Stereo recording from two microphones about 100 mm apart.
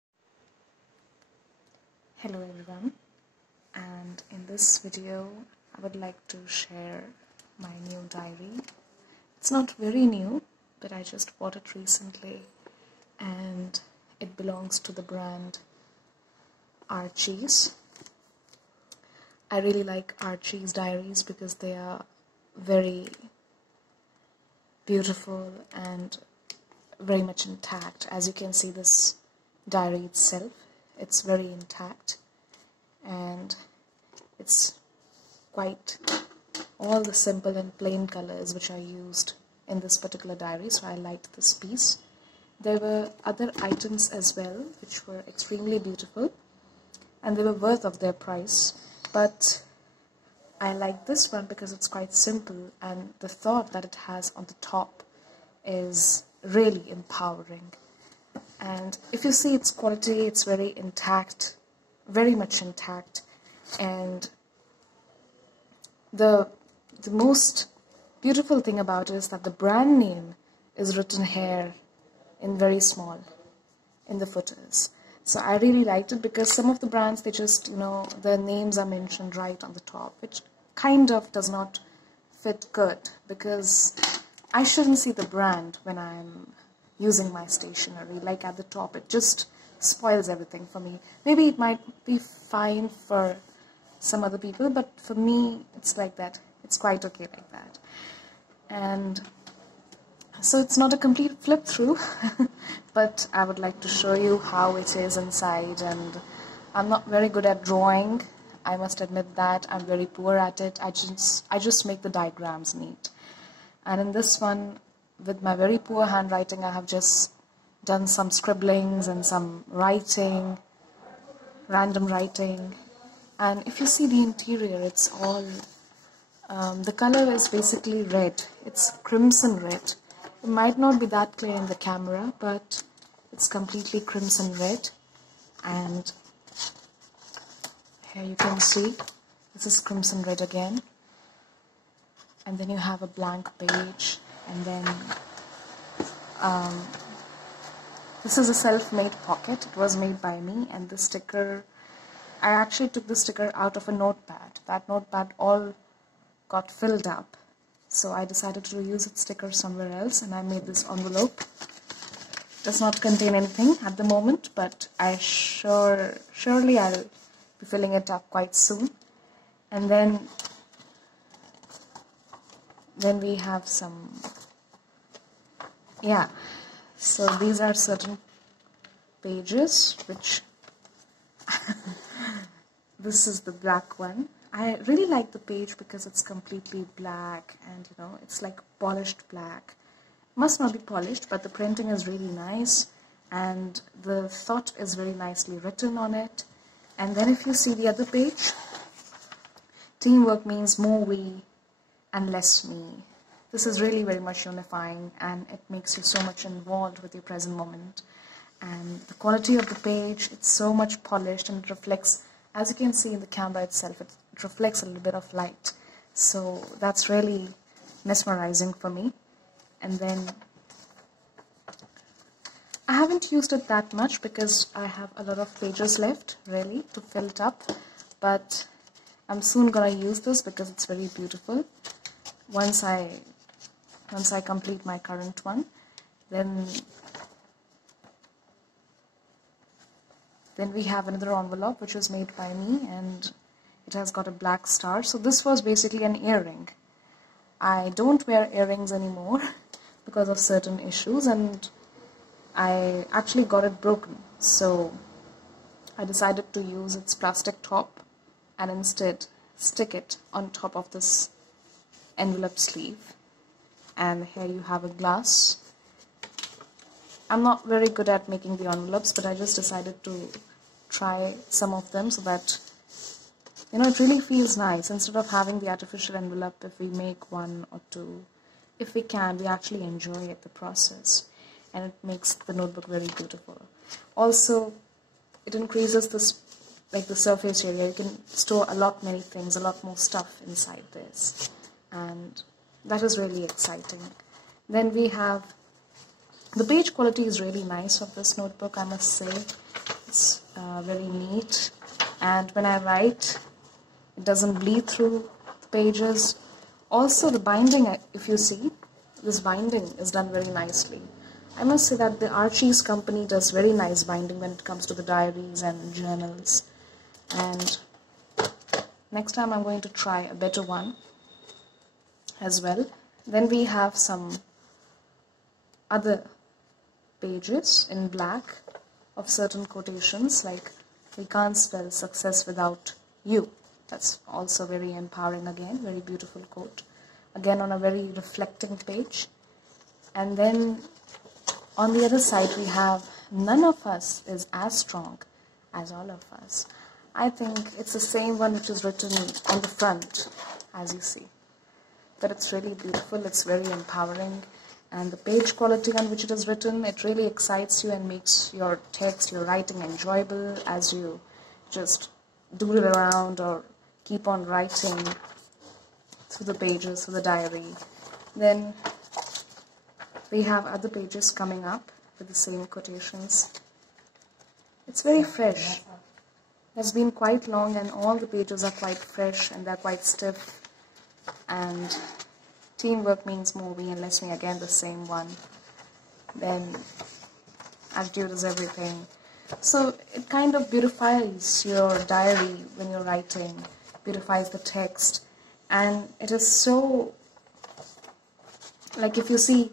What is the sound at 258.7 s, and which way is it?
A woman's voice, 45° left (ahead or behind).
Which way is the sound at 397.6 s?
40° left (ahead or behind).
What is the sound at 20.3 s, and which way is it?
Speech, 45° left (ahead or behind).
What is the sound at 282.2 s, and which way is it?
A woman's voice, 40° left (ahead or behind).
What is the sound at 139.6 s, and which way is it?
Speech, 45° left (ahead or behind).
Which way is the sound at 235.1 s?
35° left (ahead or behind).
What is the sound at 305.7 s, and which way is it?
A woman's voice, 45° left (ahead or behind).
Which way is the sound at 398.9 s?
40° left (ahead or behind).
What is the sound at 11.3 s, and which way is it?
Speech, 30° left (ahead or behind).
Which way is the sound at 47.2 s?
40° left (ahead or behind).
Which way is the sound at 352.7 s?
40° left (ahead or behind).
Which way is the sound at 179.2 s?
40° left (ahead or behind).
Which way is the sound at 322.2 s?
40° left (ahead or behind).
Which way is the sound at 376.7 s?
35° left (ahead or behind).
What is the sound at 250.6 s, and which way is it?
A woman's voice, 40° left (ahead or behind).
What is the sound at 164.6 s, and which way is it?
A woman's voice, 40° left (ahead or behind).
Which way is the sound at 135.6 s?
40° left (ahead or behind).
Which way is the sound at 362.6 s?
35° left (ahead or behind).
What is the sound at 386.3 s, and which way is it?
Speech, 35° left (ahead or behind).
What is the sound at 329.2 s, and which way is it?
Speech, 40° left (ahead or behind).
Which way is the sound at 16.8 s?
35° left (ahead or behind).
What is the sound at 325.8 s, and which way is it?
A woman's voice, 40° left (ahead or behind).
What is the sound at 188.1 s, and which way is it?
A woman's voice, 35° left (ahead or behind).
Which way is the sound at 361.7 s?
25° left (ahead or behind).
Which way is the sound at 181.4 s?
30° left (ahead or behind).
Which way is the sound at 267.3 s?
40° left (ahead or behind).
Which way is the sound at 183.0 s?
35° left (ahead or behind).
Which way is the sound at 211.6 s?
30° left (ahead or behind).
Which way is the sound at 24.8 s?
50° left (ahead or behind).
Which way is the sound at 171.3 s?
35° left (ahead or behind).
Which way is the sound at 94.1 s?
35° left (ahead or behind).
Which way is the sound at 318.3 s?
40° left (ahead or behind).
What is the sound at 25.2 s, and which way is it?
A woman's voice, 35° left (ahead or behind).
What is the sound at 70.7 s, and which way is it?
A woman's voice, 40° left (ahead or behind).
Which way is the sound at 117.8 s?
35° left (ahead or behind).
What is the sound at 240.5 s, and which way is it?
A woman's voice, 35° left (ahead or behind).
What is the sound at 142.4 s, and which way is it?
A woman's voice, 45° left (ahead or behind).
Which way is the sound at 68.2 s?
40° left (ahead or behind).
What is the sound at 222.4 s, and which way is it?
A woman's voice, 35° left (ahead or behind).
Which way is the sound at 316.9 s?
45° left (ahead or behind).